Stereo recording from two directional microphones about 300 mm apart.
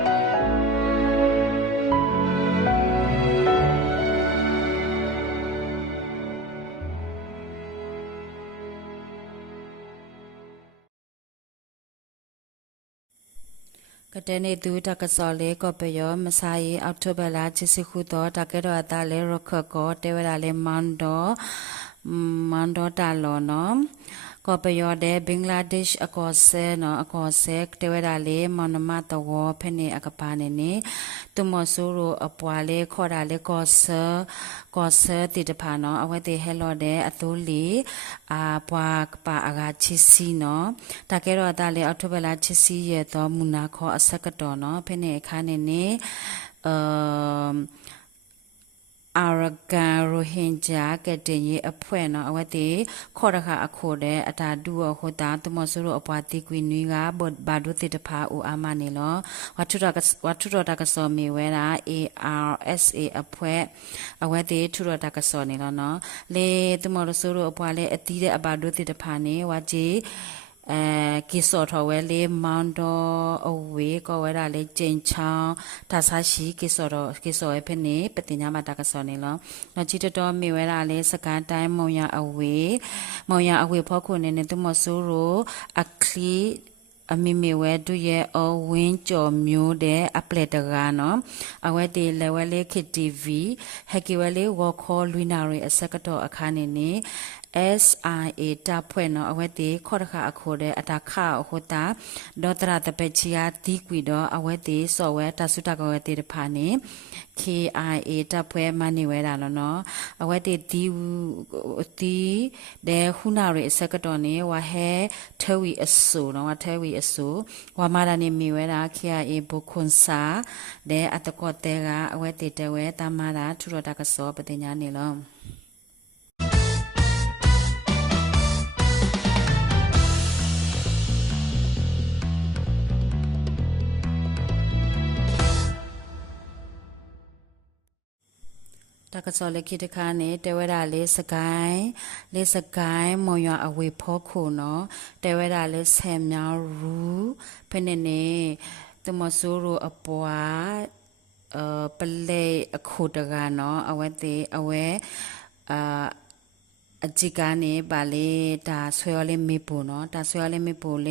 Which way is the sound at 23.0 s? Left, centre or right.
Right.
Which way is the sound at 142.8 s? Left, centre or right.
Right.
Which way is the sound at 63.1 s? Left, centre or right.
Right.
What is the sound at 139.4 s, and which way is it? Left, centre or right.
Speech, right.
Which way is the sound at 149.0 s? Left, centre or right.
Right.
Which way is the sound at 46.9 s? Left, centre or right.
Right.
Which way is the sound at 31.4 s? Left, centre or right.
Right.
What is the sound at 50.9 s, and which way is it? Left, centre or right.
Speech, right.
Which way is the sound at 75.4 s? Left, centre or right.
Right.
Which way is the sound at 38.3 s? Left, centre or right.
Right.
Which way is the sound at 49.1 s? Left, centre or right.
Right.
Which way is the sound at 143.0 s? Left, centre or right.
Right.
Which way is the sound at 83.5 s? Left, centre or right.
Right.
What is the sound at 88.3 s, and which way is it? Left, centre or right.
Speech, right.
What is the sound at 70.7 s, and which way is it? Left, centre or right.
Speech, right.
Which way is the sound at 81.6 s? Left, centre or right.
Right.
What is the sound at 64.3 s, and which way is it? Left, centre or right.
Speech, right.